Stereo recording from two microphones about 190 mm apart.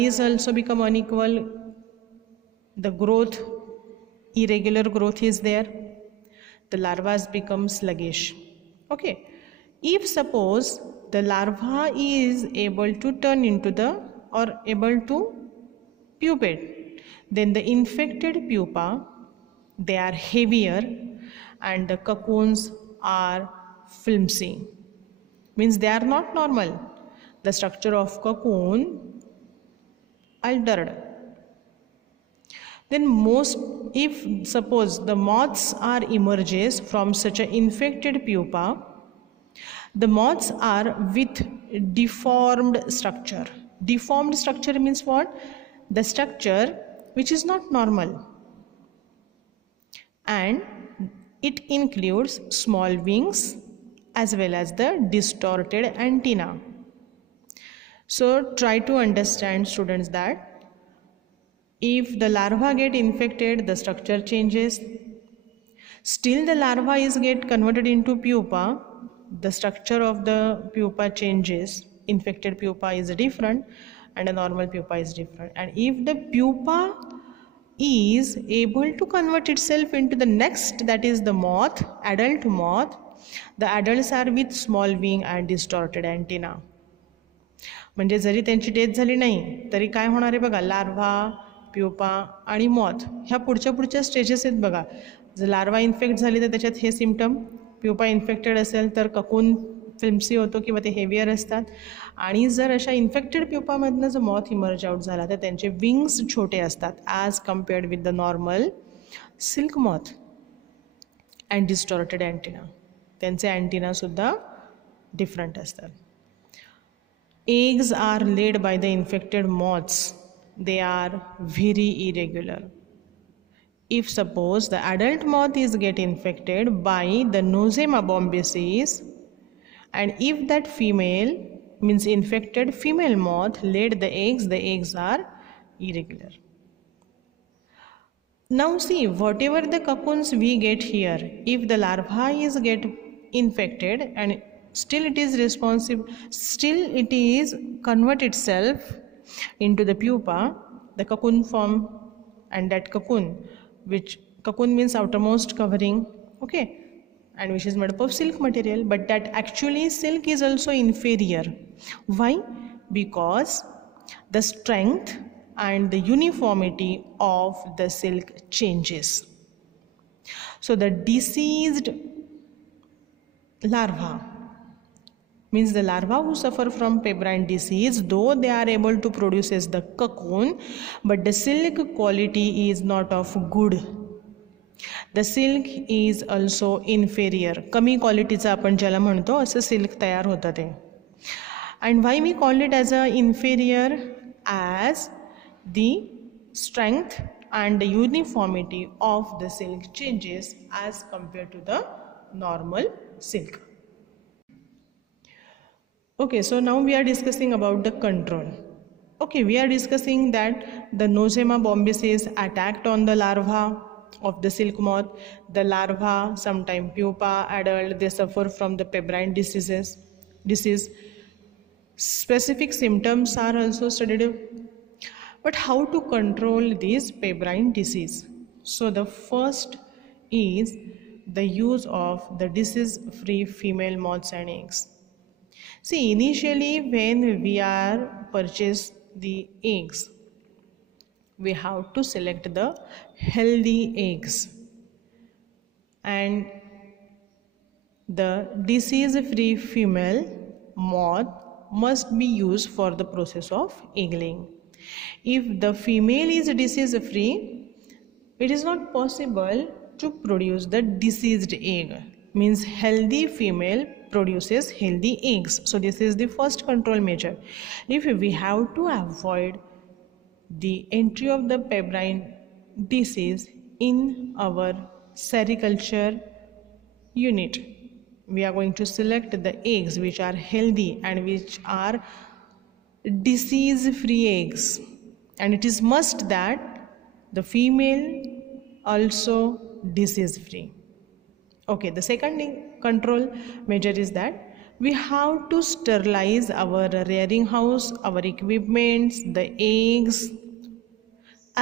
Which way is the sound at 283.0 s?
50° right (ahead or behind).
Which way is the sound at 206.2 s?
45° right (ahead or behind).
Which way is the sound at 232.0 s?
55° right (ahead or behind).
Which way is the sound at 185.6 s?
55° right (ahead or behind).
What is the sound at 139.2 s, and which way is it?
A woman's voice, 50° right (ahead or behind).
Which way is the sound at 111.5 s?
55° right (ahead or behind).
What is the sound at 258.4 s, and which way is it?
A woman's voice, 45° right (ahead or behind).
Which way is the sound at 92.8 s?
55° right (ahead or behind).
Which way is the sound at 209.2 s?
50° right (ahead or behind).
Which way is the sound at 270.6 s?
50° right (ahead or behind).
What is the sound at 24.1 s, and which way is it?
A woman's voice, 55° right (ahead or behind).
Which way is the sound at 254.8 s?
55° right (ahead or behind).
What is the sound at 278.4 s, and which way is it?
A woman's voice, 50° right (ahead or behind).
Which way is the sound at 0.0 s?
55° right (ahead or behind).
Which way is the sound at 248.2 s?
50° right (ahead or behind).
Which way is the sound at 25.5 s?
55° right (ahead or behind).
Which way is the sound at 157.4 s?
55° right (ahead or behind).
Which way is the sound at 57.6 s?
60° right (ahead or behind).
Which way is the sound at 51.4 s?
60° right (ahead or behind).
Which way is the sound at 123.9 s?
60° right (ahead or behind).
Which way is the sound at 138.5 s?
50° right (ahead or behind).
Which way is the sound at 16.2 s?
60° right (ahead or behind).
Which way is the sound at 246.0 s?
50° right (ahead or behind).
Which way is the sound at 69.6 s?
60° right (ahead or behind).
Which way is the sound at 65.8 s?
50° right (ahead or behind).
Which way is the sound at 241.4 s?
55° right (ahead or behind).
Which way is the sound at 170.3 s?
55° right (ahead or behind).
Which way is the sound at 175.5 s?
50° right (ahead or behind).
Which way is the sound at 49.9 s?
60° right (ahead or behind).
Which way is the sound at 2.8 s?
55° right (ahead or behind).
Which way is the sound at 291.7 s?
50° right (ahead or behind).